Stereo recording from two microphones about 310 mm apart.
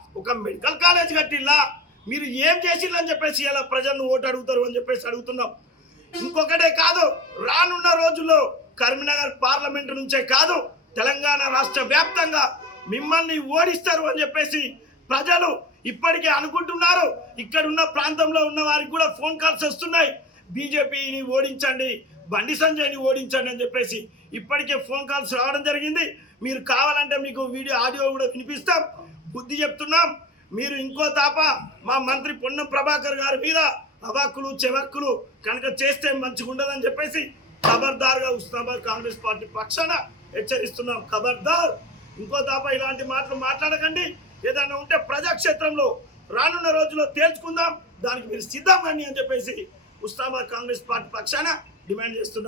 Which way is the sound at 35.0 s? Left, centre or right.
Centre.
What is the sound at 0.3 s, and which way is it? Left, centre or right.
Speech, centre.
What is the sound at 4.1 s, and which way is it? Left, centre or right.
A man's voice, centre.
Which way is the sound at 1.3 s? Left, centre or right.
Centre.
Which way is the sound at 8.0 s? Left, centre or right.
Centre.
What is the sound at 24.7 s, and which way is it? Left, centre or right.
A man's voice, centre.